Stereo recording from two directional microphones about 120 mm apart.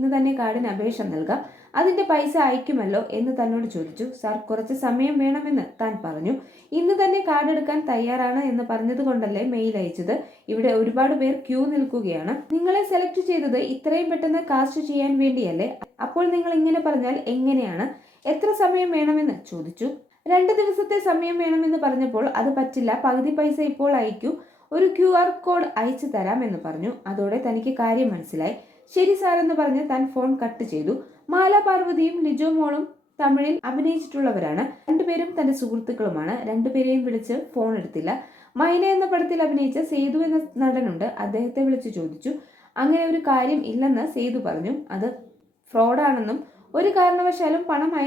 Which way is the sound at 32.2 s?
20° right (ahead or behind).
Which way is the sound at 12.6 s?
25° right (ahead or behind).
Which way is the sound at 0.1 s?
25° right (ahead or behind).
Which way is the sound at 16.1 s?
20° right (ahead or behind).